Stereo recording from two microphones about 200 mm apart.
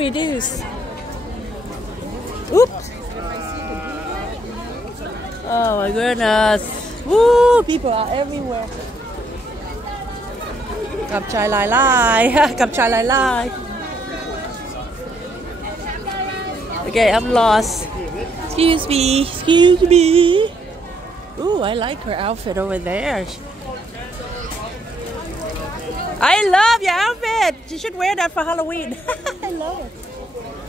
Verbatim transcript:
Reduce. Oops. Oh my goodness. Woo! People are everywhere. กับชายลายลายกับชายลายลาย Okay, I'm lost. Excuse me. Excuse me. Ooh, I like her outfit over there. I love your outfit. You should wear that for Halloween. I love it.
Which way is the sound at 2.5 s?
15° left (ahead or behind).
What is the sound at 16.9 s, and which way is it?
Speech, centre (ahead or behind).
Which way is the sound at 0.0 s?
25° left (ahead or behind).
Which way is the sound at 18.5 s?
25° right (ahead or behind).